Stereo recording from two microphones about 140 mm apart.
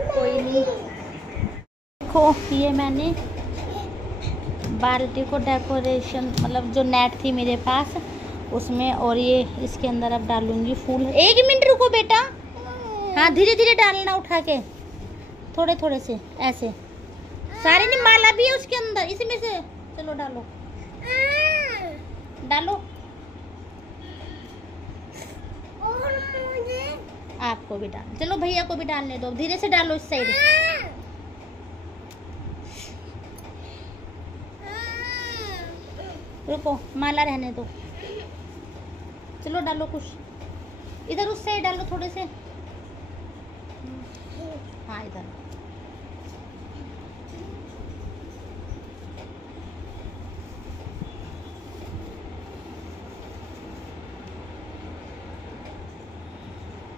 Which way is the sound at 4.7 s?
5° left (ahead or behind).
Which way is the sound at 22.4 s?
15° left (ahead or behind).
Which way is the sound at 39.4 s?
15° left (ahead or behind).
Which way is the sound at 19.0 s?
5° left (ahead or behind).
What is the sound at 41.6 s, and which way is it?
A woman's voice, 10° left (ahead or behind).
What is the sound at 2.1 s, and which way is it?
A woman's voice, 10° right (ahead or behind).